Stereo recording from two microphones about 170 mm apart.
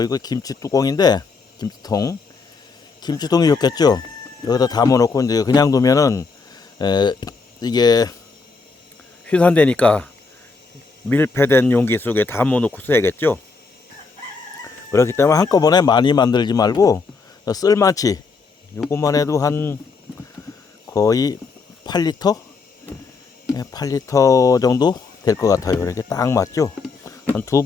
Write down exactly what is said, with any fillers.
이거 김치 뚜껑인데 김치통 김치통이 좋겠죠. 여기다 담아 놓고 이제 그냥 두면은 에, 이게 휘산되니까 밀폐된 용기 속에 담아 놓고 써야겠죠. 그렇기 때문에 한꺼번에 많이 만들지 말고 쓸만치 요것만 해도 한 거의 팔 리터 팔 리터 정도 될 것 같아요. 이렇게 딱 맞죠. 한 두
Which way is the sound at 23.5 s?
20° left (ahead or behind).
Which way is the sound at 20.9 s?
20° left (ahead or behind).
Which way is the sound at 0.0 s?
25° left (ahead or behind).